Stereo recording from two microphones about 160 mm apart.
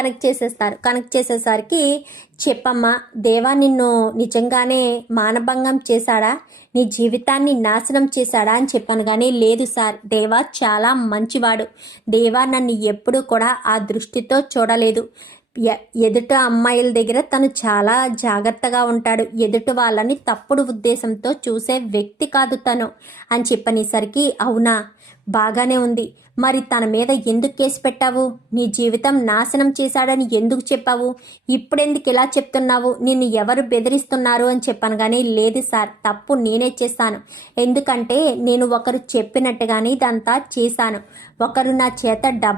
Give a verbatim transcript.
Connect చేసేస్తారు. Connect చేసేసరికి చెప్పమ్మా, దేవా నిన్ను నిజంగానే మానభంగం చేశాడా, నీ జీవితాన్ని నాశనం చేశాడా అని చెప్పాను. కానీ లేదు సార్, దేవా చాలా మంచివాడు. దేవా నన్ను ఎప్పుడూ కూడా ఆ దృష్టితో చూడలేదు. ఎదుట అమ్మాయిల దగ్గర తను చాలా జాగ్రత్తగా ఉంటాడు. ఎదుటి వాళ్ళని తప్పుడు ఉద్దేశంతో చూసే వ్యక్తి కాదు తను అని చెప్పనేసరికి అవునా, బాగానే ఉంది. మరి తన మీద ఎందుకు కేసు పెట్టావు? నీ జీవితం నాశనం చేశాడని ఎందుకు చెప్పావు? ఇప్పుడెందుకు ఇలా చెప్తున్నావు? నిన్ను ఎవరు బెదిరిస్తున్నారు అని చెప్పాను. కానీ లేదు సార్, తప్పు నేనే చేశాను. ఎందుకంటే నేను ఒకరు చెప్పినట్టుగానే ఇదంతా చేశాను. ఒకరు నా చేత డబ్బు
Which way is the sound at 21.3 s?
20° left (ahead or behind).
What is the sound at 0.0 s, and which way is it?
A woman's voice, 20° left (ahead or behind).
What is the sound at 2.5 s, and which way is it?
A woman's voice, 20° left (ahead or behind).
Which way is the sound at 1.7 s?
60° left (ahead or behind).